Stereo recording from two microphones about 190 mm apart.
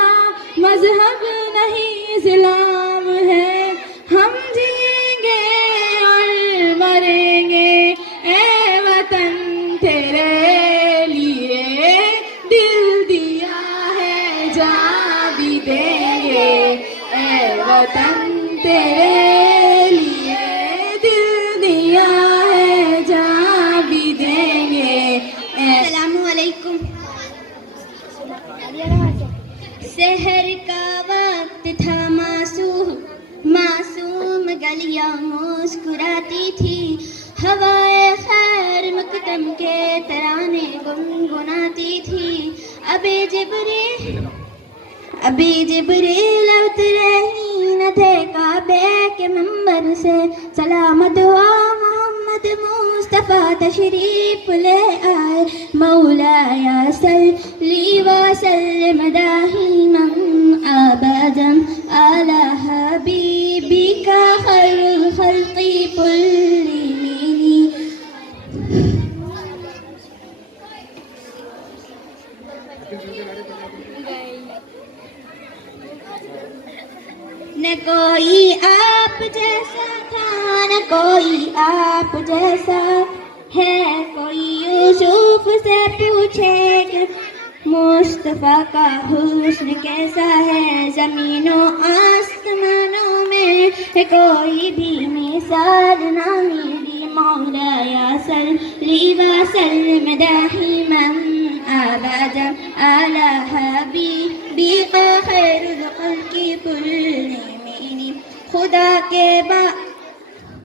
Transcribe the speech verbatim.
मजहब नहीं इस्लाम है, हम जिएंगे और मरेंगे ए वतन तेरे लिए, दिल दिया है जान भी देंगे ए वतन तेरे लिए, दिल दिया है जान भी देंगे। अस्सलामु अलैकुम। शहर का वक्त था मासूम, मासूम गलियां मुस्कुराती थी, हवाए खैर मकदम के तराने गुनगुनाती थी। अबे जिब्रील अबे जिब्रील उतरे ही न थे काबे के मंबर से, सलामत हुआ मोहम्मद मुस्तफा तशरीफ ले आए। मौलाया सल्ली व सल्लिम दाइमन अबदन अला हबीबिका खैरुल खल्क़ि कुल्लिहिम। न कोई आप जैसा था, न कोई आप जैसा है, कोई यूसुफ से पूछे कि मुस्तफा का हुस्न कैसा है। जमीनों आसमानों में कोई भी मिसाल ना मिली। मौलाया सल्ली व सल्लिम दाइमन अबदन अला हबीबिका खैरुल खल्क़ि कुल्लिहिम। खुदा के बा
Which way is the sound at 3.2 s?
55° right (ahead or behind).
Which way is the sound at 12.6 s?
60° right (ahead or behind).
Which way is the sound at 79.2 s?
50° left (ahead or behind).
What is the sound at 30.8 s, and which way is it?
Music, 60° right (ahead or behind).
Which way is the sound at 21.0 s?
55° right (ahead or behind).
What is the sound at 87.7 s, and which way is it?
Female singing, 55° left (ahead or behind).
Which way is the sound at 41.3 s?
60° right (ahead or behind).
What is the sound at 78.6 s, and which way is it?
Female singing, 60° left (ahead or behind).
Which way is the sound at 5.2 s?
60° right (ahead or behind).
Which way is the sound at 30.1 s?
60° right (ahead or behind).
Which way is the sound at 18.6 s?
60° right (ahead or behind).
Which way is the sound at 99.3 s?
35° right (ahead or behind).